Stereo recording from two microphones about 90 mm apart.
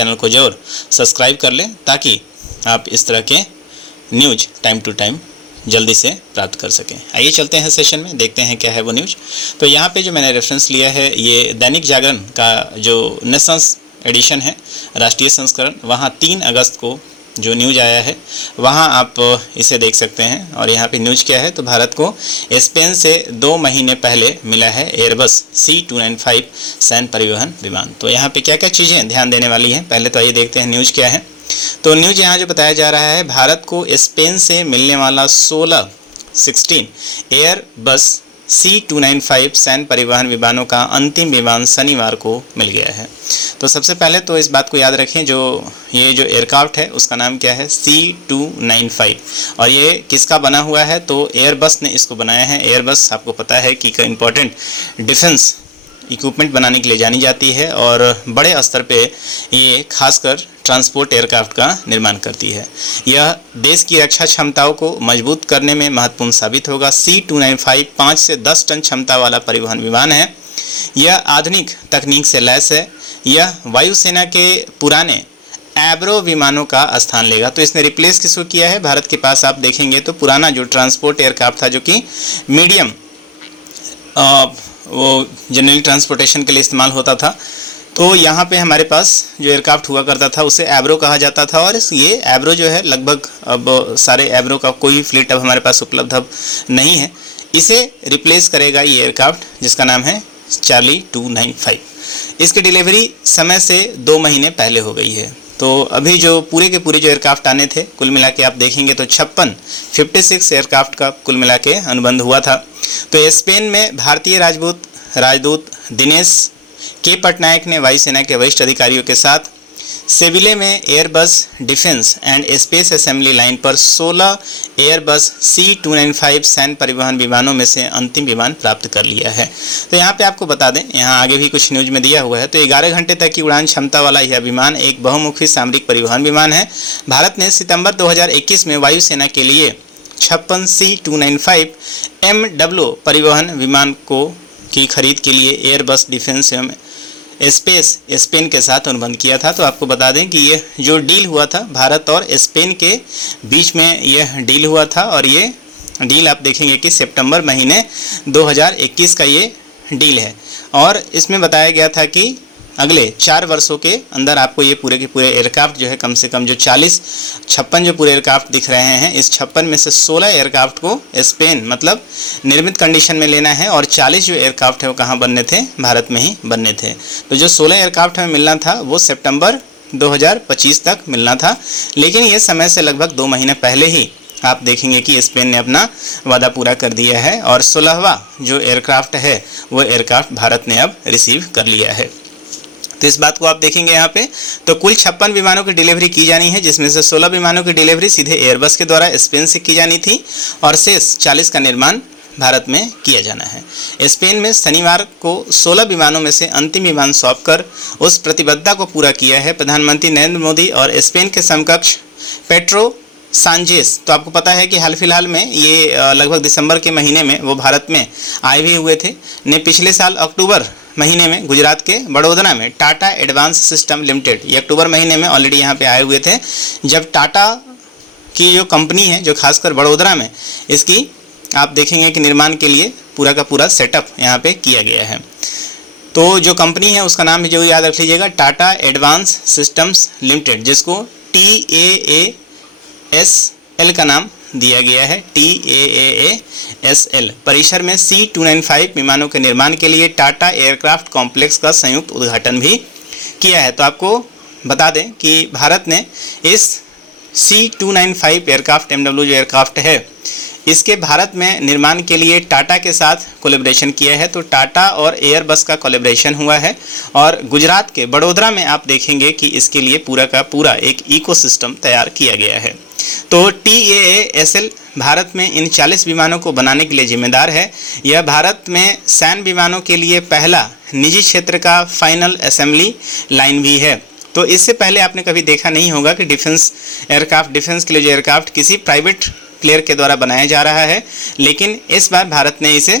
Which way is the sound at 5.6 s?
90° left.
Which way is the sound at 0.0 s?
60° left (ahead or behind).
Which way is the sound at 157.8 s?
50° left (ahead or behind).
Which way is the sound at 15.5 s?
65° left (ahead or behind).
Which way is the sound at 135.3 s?
45° left (ahead or behind).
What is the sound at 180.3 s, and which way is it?
Speech, 45° left (ahead or behind).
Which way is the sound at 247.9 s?
40° left (ahead or behind).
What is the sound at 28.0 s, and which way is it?
Speech, 90° left.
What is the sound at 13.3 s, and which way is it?
A man's voice, 85° left.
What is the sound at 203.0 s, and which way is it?
Speech, 45° left (ahead or behind).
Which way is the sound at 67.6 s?
45° left (ahead or behind).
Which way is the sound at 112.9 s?
40° left (ahead or behind).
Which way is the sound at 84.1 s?
45° left (ahead or behind).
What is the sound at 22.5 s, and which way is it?
Speech, 55° left (ahead or behind).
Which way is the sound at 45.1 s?
45° left (ahead or behind).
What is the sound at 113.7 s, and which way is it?
Speech, 45° left (ahead or behind).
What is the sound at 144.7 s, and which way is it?
Speech, 60° left (ahead or behind).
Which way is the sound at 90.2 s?
45° left (ahead or behind).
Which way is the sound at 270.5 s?
30° left (ahead or behind).